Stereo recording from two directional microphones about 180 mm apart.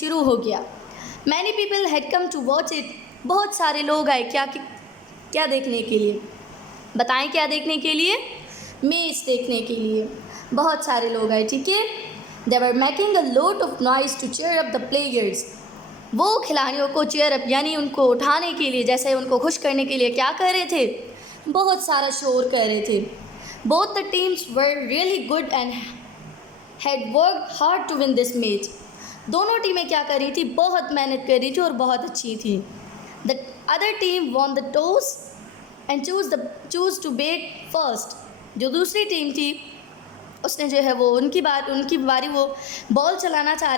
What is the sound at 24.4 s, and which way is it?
A woman's voice, 30° left (ahead or behind).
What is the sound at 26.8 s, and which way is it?
A woman's voice, 35° left (ahead or behind).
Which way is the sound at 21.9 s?
30° right (ahead or behind).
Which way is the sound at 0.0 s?
20° left (ahead or behind).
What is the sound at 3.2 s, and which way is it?
A woman's voice, 15° left (ahead or behind).